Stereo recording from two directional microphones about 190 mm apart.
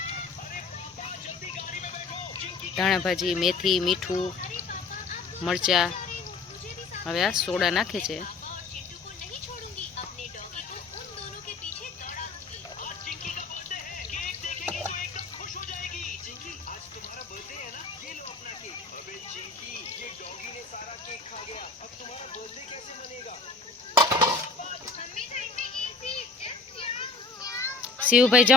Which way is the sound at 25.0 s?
40° left (ahead or behind).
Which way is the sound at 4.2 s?
40° left (ahead or behind).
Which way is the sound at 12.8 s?
45° left (ahead or behind).